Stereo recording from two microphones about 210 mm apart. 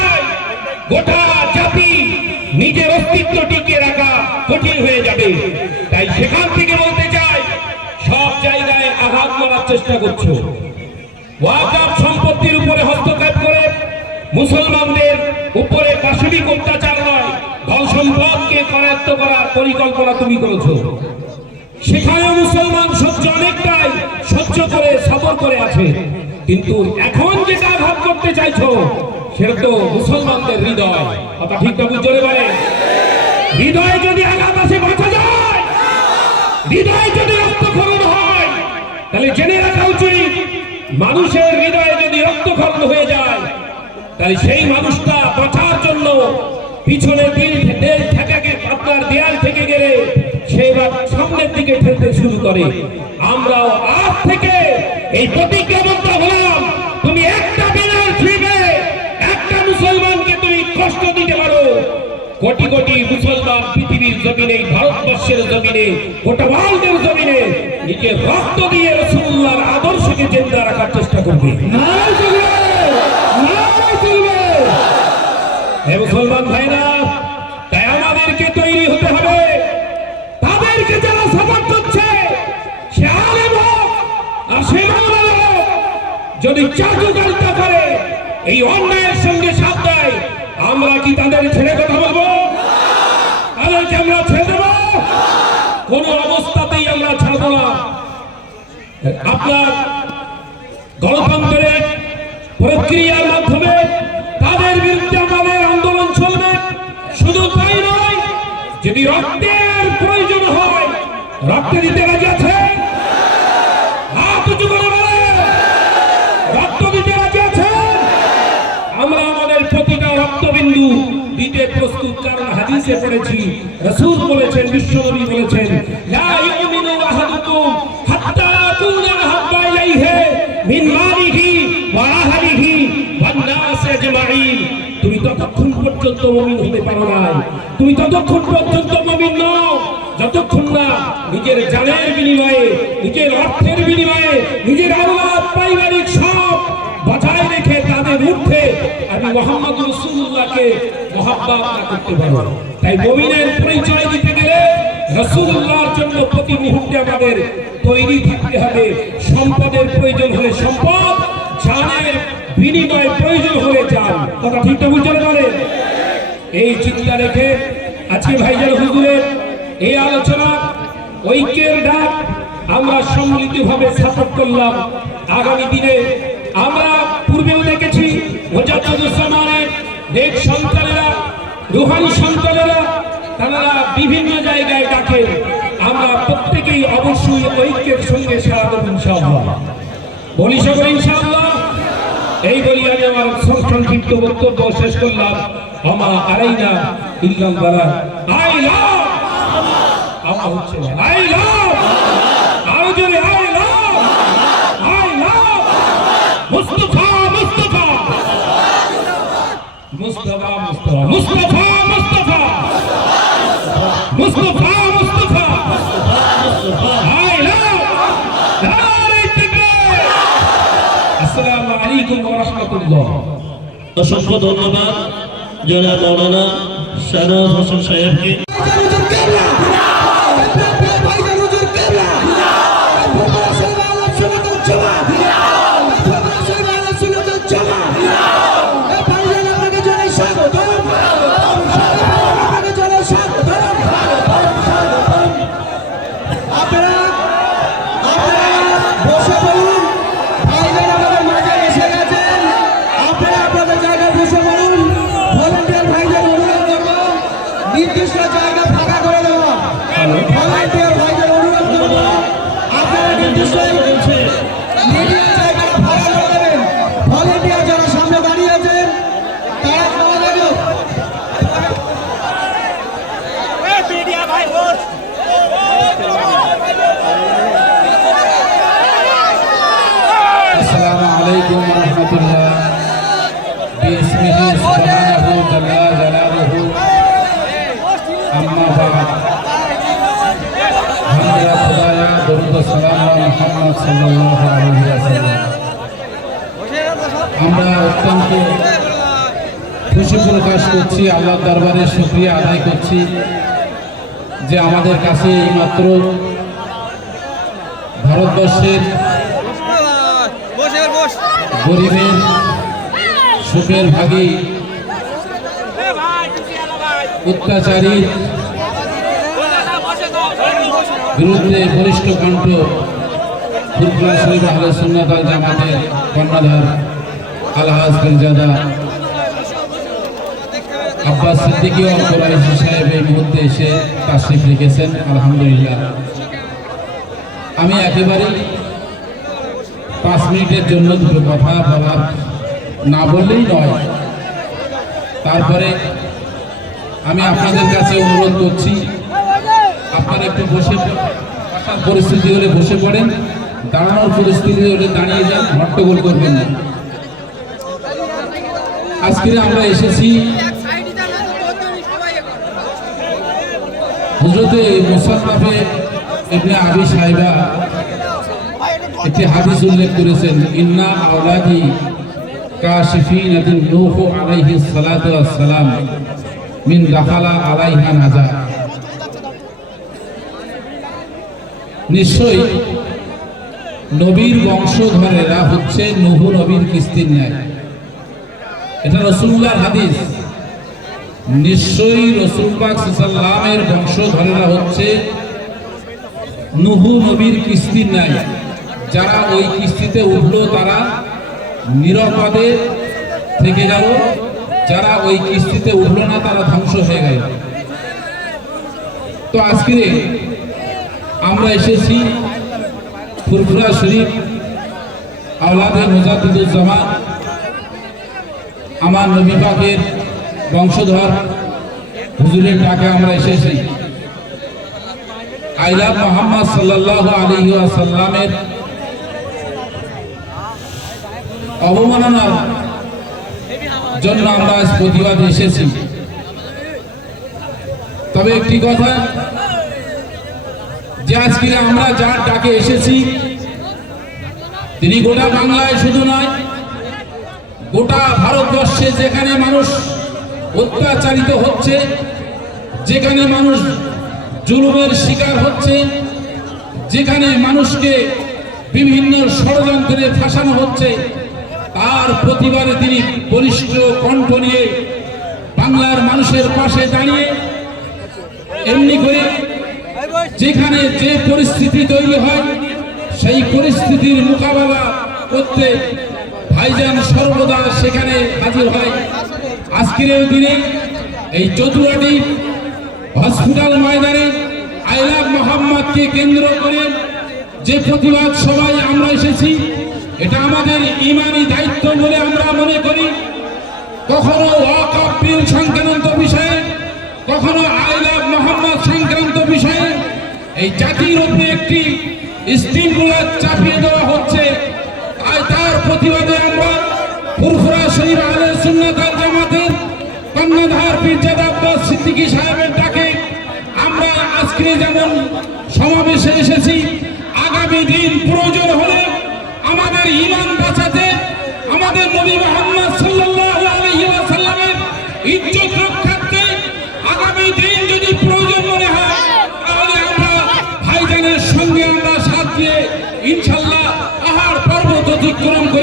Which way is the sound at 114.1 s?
55° right (ahead or behind).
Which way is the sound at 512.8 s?
60° right (ahead or behind).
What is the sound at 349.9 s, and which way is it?
Speech, 55° right (ahead or behind).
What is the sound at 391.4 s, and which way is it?
A man's voice, 60° right (ahead or behind).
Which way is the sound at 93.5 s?
55° right (ahead or behind).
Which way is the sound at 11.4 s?
60° right (ahead or behind).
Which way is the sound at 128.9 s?
60° right (ahead or behind).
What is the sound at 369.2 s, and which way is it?
A man's voice, 55° right (ahead or behind).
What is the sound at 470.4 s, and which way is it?
A man's voice, 60° right (ahead or behind).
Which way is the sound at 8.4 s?
55° right (ahead or behind).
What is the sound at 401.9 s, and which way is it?
A man's voice, 55° right (ahead or behind).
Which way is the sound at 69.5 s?
60° right (ahead or behind).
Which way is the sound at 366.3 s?
60° right (ahead or behind).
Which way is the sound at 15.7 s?
55° right (ahead or behind).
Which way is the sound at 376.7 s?
55° right (ahead or behind).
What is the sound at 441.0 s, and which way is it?
A man's voice, 55° right (ahead or behind).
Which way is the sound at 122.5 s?
55° right (ahead or behind).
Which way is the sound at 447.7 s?
55° right (ahead or behind).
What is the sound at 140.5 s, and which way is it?
A man's voice, 55° right (ahead or behind).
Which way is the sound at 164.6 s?
60° right (ahead or behind).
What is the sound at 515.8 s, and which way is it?
A man's voice, 55° right (ahead or behind).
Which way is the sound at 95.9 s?
60° right (ahead or behind).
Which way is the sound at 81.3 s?
55° right (ahead or behind).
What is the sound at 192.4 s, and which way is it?
A man's voice, 55° right (ahead or behind).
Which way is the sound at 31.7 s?
55° right (ahead or behind).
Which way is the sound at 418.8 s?
55° right (ahead or behind).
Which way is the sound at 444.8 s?
60° right (ahead or behind).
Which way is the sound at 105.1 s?
60° right (ahead or behind).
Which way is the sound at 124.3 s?
60° right (ahead or behind).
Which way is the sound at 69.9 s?
60° right (ahead or behind).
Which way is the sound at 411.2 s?
55° right (ahead or behind).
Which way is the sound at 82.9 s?
60° right (ahead or behind).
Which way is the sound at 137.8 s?
55° right (ahead or behind).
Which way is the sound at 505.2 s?
55° right (ahead or behind).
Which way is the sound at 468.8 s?
60° right (ahead or behind).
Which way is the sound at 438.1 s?
55° right (ahead or behind).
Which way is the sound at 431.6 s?
55° right (ahead or behind).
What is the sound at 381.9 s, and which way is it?
A man's voice, 55° right (ahead or behind).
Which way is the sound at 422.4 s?
55° right (ahead or behind).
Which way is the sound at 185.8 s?
55° right (ahead or behind).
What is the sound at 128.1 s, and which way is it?
Music, 55° right (ahead or behind).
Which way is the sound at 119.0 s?
55° right (ahead or behind).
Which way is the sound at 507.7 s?
60° right (ahead or behind).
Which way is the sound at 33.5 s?
60° right (ahead or behind).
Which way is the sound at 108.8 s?
60° right (ahead or behind).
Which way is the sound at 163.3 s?
60° right (ahead or behind).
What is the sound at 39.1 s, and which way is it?
A man's voice, 55° right (ahead or behind).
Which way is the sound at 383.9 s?
55° right (ahead or behind).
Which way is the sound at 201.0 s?
55° right (ahead or behind).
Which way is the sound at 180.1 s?
60° right (ahead or behind).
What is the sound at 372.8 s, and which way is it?
A man's voice, 55° right (ahead or behind).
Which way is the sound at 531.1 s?
60° right (ahead or behind).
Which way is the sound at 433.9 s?
55° right (ahead or behind).